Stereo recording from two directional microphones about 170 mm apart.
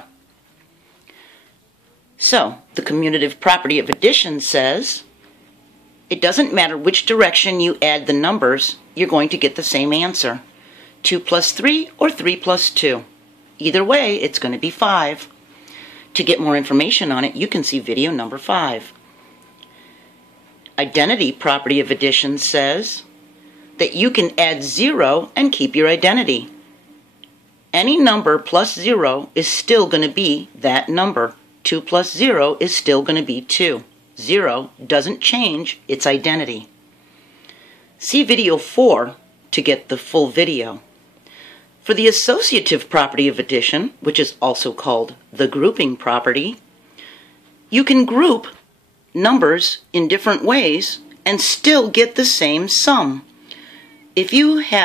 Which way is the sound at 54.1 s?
20° left (ahead or behind).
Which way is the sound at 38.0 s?
15° left (ahead or behind).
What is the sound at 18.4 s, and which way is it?
Speech, 10° left (ahead or behind).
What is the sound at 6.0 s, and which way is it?
Speech, 15° left (ahead or behind).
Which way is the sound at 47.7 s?
15° left (ahead or behind).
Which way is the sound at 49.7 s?
15° left (ahead or behind).